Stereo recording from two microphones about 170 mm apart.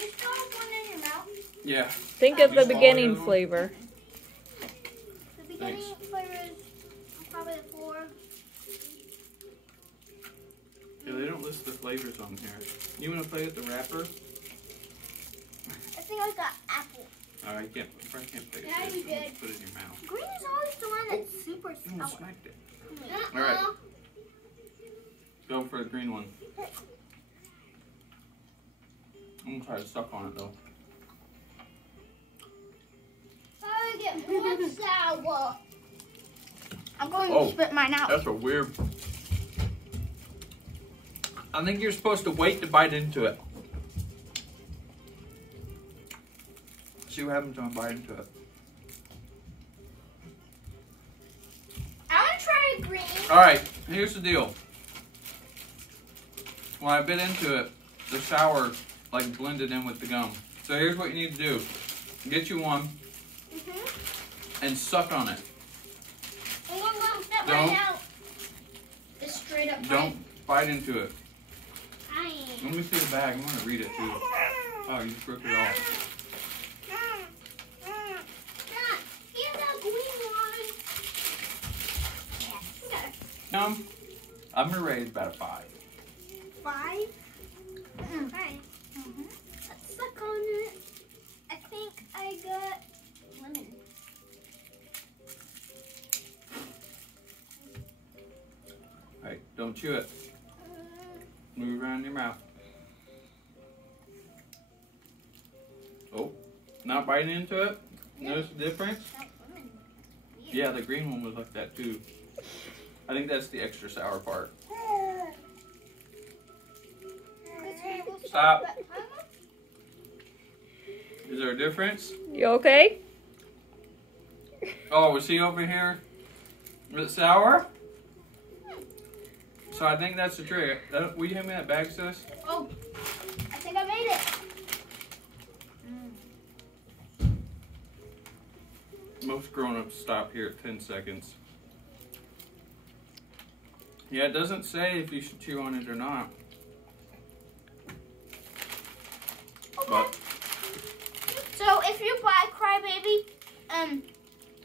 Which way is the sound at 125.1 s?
15° right (ahead or behind).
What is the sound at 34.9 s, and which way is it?
A child's voice, 20° right (ahead or behind).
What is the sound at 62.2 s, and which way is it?
Speech, 45° right (ahead or behind).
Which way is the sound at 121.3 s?
Centre (ahead or behind).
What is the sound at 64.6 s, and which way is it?
Speech, 5° right (ahead or behind).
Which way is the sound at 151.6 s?
Centre (ahead or behind).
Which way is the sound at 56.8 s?
5° right (ahead or behind).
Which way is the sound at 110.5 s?
15° right (ahead or behind).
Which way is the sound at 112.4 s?
Centre (ahead or behind).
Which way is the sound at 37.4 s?
10° left (ahead or behind).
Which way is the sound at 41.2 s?
5° right (ahead or behind).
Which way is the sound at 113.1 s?
15° right (ahead or behind).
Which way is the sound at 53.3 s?
5° right (ahead or behind).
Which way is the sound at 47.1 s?
5° right (ahead or behind).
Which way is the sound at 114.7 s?
5° right (ahead or behind).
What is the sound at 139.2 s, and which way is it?
Speech, 15° right (ahead or behind).